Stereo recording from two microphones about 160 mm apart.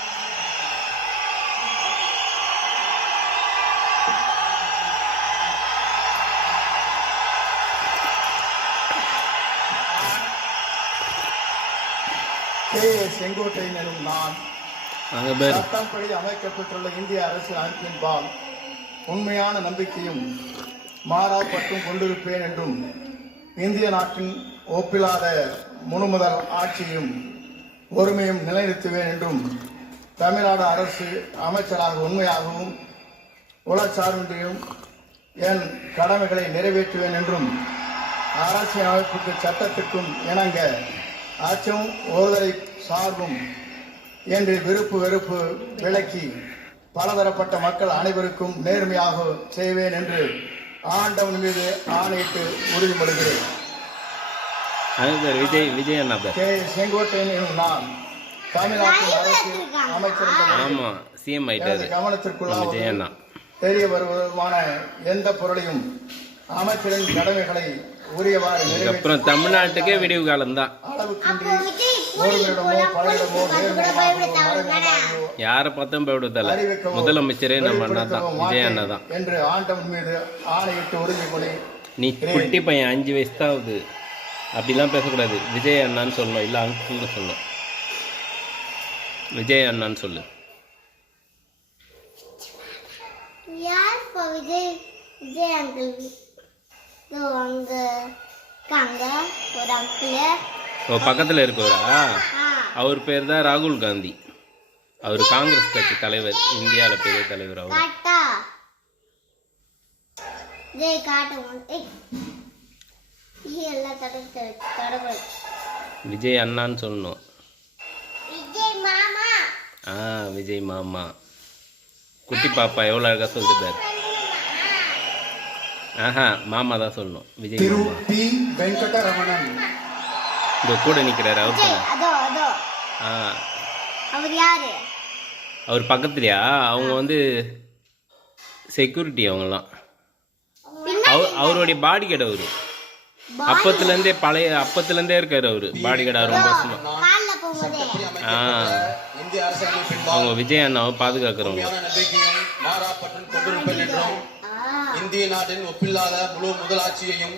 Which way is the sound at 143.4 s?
5° right (ahead or behind).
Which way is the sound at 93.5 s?
35° left (ahead or behind).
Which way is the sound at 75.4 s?
5° right (ahead or behind).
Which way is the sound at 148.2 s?
5° right (ahead or behind).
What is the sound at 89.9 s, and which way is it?
A child's voice, 10° right (ahead or behind).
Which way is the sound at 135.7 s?
10° right (ahead or behind).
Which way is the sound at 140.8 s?
10° left (ahead or behind).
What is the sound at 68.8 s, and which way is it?
A man's voice, 10° right (ahead or behind).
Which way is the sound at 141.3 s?
15° right (ahead or behind).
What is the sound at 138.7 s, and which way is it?
Speech, 10° right (ahead or behind).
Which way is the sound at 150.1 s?
5° right (ahead or behind).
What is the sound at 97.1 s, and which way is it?
Child singing, 30° left (ahead or behind).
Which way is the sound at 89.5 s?
10° right (ahead or behind).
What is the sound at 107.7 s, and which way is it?
Babbling, 25° left (ahead or behind).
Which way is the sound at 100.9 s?
10° right (ahead or behind).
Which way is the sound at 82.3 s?
5° left (ahead or behind).